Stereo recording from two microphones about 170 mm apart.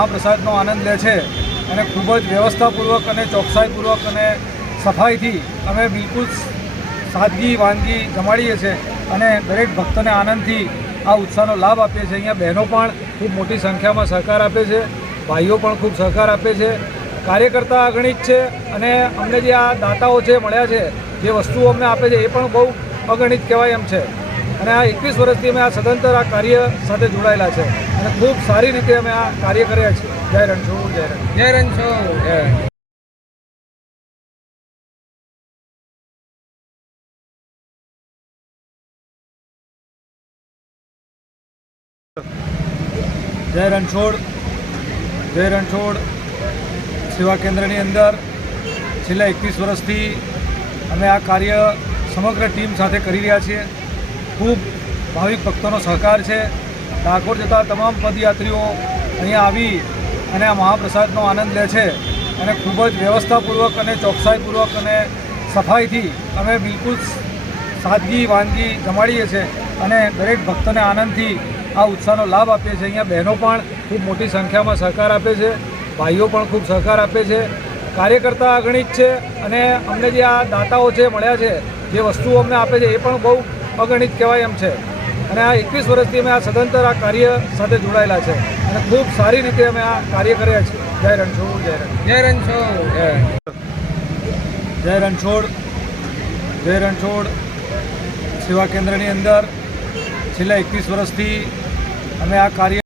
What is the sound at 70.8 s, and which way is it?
Speech, 30° left (ahead or behind).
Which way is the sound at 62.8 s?
30° left (ahead or behind).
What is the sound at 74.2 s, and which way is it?
Speech, 30° left (ahead or behind).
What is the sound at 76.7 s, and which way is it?
Speech, 30° left (ahead or behind).